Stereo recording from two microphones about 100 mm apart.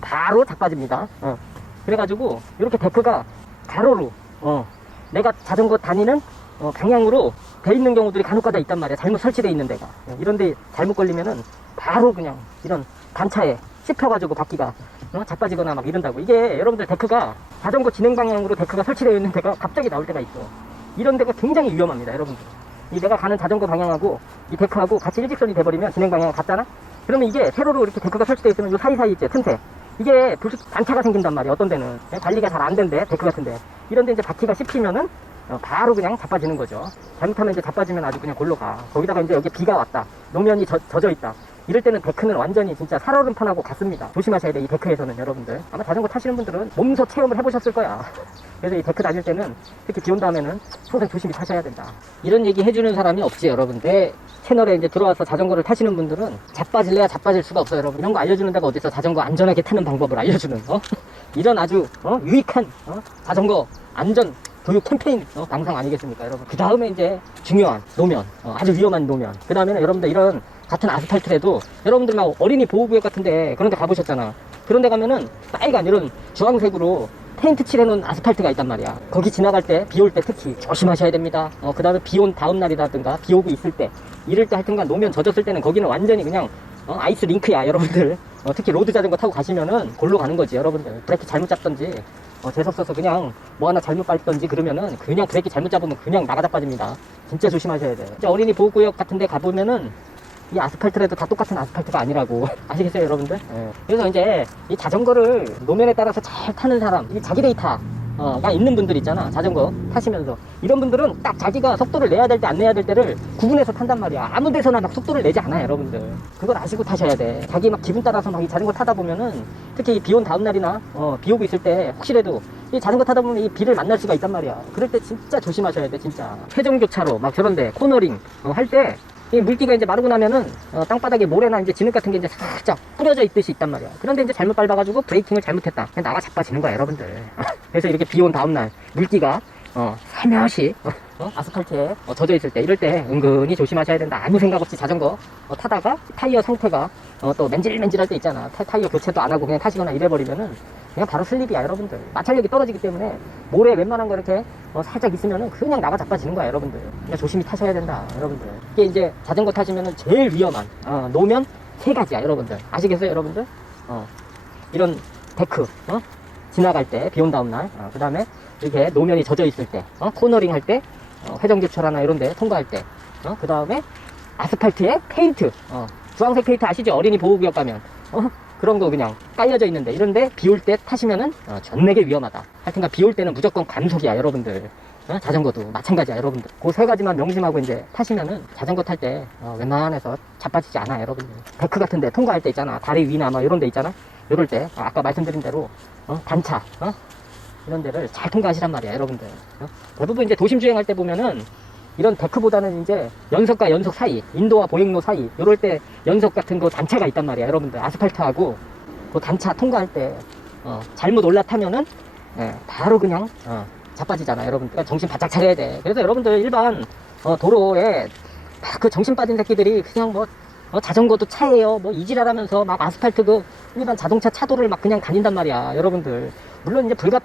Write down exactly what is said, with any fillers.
바로 자빠집니다. 어. 그래가지고 이렇게 데크가 가로로 어. 내가 자전거 다니는 어, 방향으로 돼 있는 경우들이 간혹가다 있단 말이야. 잘못 설치되어 있는 데가. 어. 이런데 잘못 걸리면은 바로 그냥 이런 단차에 씹혀가지고 바퀴가 어? 자빠지거나 막 이런다고. 이게 여러분들 데크가 자전거 진행 방향으로 데크가 설치되어 있는 데가 갑자기 나올 때가 있어. 이런 데가 굉장히 위험합니다, 여러분들. 이 내가 가는 자전거 방향하고 이 데크하고 같이 일직선이 돼버리면 진행 방향이 같잖아? 그러면 이게 세로로 이렇게 데크가 설치되어 있으면 이 사이사이 있지, 틈새. 이게 불쑥 단차가 생긴단 말이야. 어떤 데는 관리가 잘 안 된대, 데크 같은데. 이런데 이제 바퀴가 씹히면은 어, 바로 그냥 자빠지는 거죠. 잘못하면 이제 자빠지면 아주 그냥 골로 가. 거기다가 이제 여기 비가 왔다, 노면이 젖, 젖어 있다, 이럴 때는 데크는 완전히 진짜 살얼음판하고 같습니다. 조심하셔야 돼, 이 데크에서는. 여러분들 아마 자전거 타시는 분들은 몸소 체험을 해보셨을 거야. 그래서 이 데크 다닐 때는 특히 비 온 다음에는 항상 조심히 타셔야 된다. 이런 얘기 해주는 사람이 없지, 여러분. 내 채널에 이제 들어와서 자전거를 타시는 분들은 자빠질래야 자빠질 수가 없어요, 여러분. 이런 거 알려주는 데가 어딨어. 자전거 안전하게 타는 방법을 알려주는 어? 이런 아주 어? 유익한 어? 자전거 안전 교육 캠페인 어? 방송 아니겠습니까, 여러분. 그 다음에 이제 중요한 노면, 어, 아주 위험한 노면. 그 다음에는 여러분들 이런 같은 아스팔트라도 여러분들 막 어린이 보호구역 같은데 그런 데 가보셨잖아. 그런 데 가면은 빨간 이런 주황색으로 페인트 칠해놓은 아스팔트가 있단 말이야. 거기 지나갈 때, 비 올 때 특히 조심하셔야 됩니다. 어, 그 다음에 비 온 다음 날이라든가 비 오고 있을 때, 이럴 때 하여튼간 노면 젖었을 때는 거기는 완전히 그냥 어, 아이스 링크야, 여러분들. 어, 특히 로드 자전거 타고 가시면은 골로 가는 거지, 여러분들. 브레이크 잘못 잡던지 어, 재수없어서 그냥 뭐 하나 잘못 밟던지 그러면은 그냥 브레이크 잘못 잡으면 그냥 나가다 빠집니다. 진짜 조심하셔야 돼. 진짜 어린이 보호구역 같은데 가보면은 이 아스팔트라도 다 똑같은 아스팔트가 아니라고. 아시겠어요, 여러분들? 네. 그래서 이제 이 자전거를 노면에 따라서 잘 타는 사람, 이 자기 데이터가 어, 있는 분들 있잖아, 자전거 타시면서. 이런 분들은 딱 자기가 속도를 내야 될 때 안 내야 될 때를 구분해서 탄단 말이야. 아무 데서나 막 속도를 내지 않아, 여러분들. 그걸 아시고 타셔야 돼. 자기 막 기분 따라서 막 이 자전거 타다 보면은, 특히 비 온 다음 날이나 어, 비 오고 있을 때 혹시라도 이 자전거 타다 보면 이 비를 만날 수가 있단 말이야. 그럴 때 진짜 조심하셔야 돼, 진짜. 회전교차로 막 저런데 코너링 어, 할 때 이 물기가 이제 마르고 나면은 어, 땅바닥에 모래나 이제 진흙 같은 게 이제 살짝 뿌려져 있듯이 있단 말이야. 그런데 이제 잘못 밟아가지고 브레이킹을 잘못했다, 그냥 나가 자빠지는 거야, 여러분들. 그래서 이렇게 비 온 다음날 물기가 어, 살며시 어, 어, 아스팔트에 어, 젖어 있을 때, 이럴 때 은근히 조심하셔야 된다. 아무 생각 없이 자전거 어, 타다가 타이어 상태가 어, 또 맨질맨질할 때 있잖아. 타, 타이어 교체도 안 하고 그냥 타시거나 이래버리면은 그냥 바로 슬립이야, 여러분들. 마찰력이 떨어지기 때문에 모래 웬만한 거 이렇게 어, 살짝 있으면은 그냥 나가 자빠지는 거야, 여러분들. 그냥 조심히 타셔야 된다, 여러분들. 이게 이제 자전거 타시면은 제일 위험한 어, 노면 세 가지야, 여러분들. 아시겠어요, 여러분들? 어, 이런 데크 어? 지나갈 때, 비 온 다음날, 어, 그 다음에 이렇게 노면이 젖어 있을 때, 어? 코너링 할 때, 어, 회전교차로나 이런 데 통과할 때, 어? 그 다음에 아스팔트에 페인트, 어, 주황색 페인트 아시죠? 어린이 보호구역 가면 어? 그런 거 그냥 깔려져 있는데, 이런데 비 올 때 타시면은 어, 존나게 위험하다. 하여튼간 비 올 때는 무조건 감속이야, 여러분들. 어? 자전거도 마찬가지야, 여러분들. 그 세 가지만 명심하고 이제 타시면은 자전거 탈 때 어, 웬만해서 자빠지지 않아, 여러분들. 데크 같은데 통과할 때 있잖아, 다리 위나 뭐 이런 데 있잖아. 이럴 때 어, 아까 말씀드린 대로 어? 단차 어? 이런 데를 잘 통과하시란 말이야, 여러분들. 어? 대부분 이제 도심 주행할 때 보면은 이런 데크보다는 이제 연석과 연석 사이, 인도와 보행로 사이, 이럴 때 연석 같은 거 단차가 있단 말이야, 여러분들. 아스팔트하고 그 단차 통과할 때 어, 잘못 올라타면은 예, 바로 그냥 어, 자빠지잖아, 여러분들. 그러니까 정신 바짝 차려야 돼. 그래서 여러분들 일반 어, 도로에 막 그 정신 빠진 새끼들이 그냥 뭐 어, 자전거도 차예요, 뭐 이지랄하면서 막 아스팔트 그 일반 자동차 차도를 막 그냥 다닌단 말이야, 여러분들. 물론 이제 불가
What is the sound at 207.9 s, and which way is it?
Speech, 5° left (ahead or behind).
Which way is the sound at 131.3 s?
15° left (ahead or behind).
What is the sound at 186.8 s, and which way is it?
Speech, 30° left (ahead or behind).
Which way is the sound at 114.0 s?
10° left (ahead or behind).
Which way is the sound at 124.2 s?
25° left (ahead or behind).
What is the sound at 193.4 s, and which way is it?
Speech, 20° left (ahead or behind).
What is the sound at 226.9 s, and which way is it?
Speech, 40° left (ahead or behind).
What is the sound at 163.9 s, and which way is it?
Speech, 5° left (ahead or behind).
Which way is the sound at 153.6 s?
15° left (ahead or behind).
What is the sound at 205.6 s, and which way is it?
Speech, 5° left (ahead or behind).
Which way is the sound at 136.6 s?
5° left (ahead or behind).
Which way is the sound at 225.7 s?
40° left (ahead or behind).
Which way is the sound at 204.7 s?
30° left (ahead or behind).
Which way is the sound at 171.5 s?
5° left (ahead or behind).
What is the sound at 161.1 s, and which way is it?
Speech, 5° left (ahead or behind).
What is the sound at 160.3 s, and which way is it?
Speech, 5° left (ahead or behind).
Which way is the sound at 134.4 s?
30° left (ahead or behind).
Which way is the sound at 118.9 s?
15° left (ahead or behind).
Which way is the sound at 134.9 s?
5° left (ahead or behind).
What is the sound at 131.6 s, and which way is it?
Speech, 5° left (ahead or behind).